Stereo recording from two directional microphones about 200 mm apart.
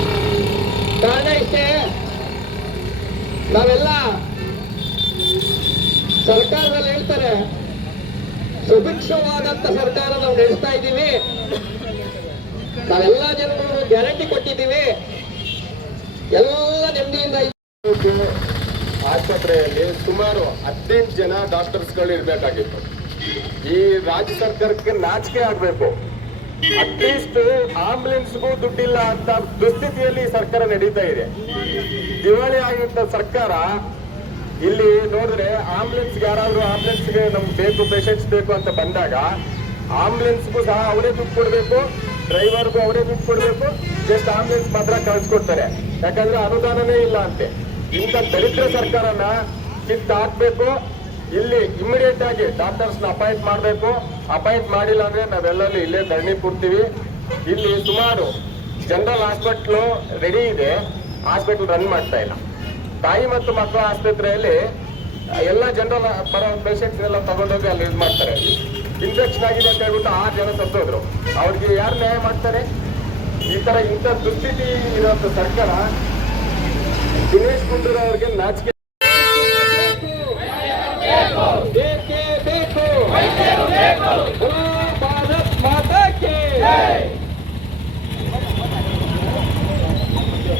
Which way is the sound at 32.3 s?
45° right (ahead or behind).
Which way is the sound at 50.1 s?
45° right (ahead or behind).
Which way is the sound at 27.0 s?
50° right (ahead or behind).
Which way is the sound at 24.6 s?
50° right (ahead or behind).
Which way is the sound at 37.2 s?
45° right (ahead or behind).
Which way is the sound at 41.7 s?
50° right (ahead or behind).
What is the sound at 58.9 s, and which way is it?
Speech, 45° right (ahead or behind).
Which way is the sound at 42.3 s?
40° right (ahead or behind).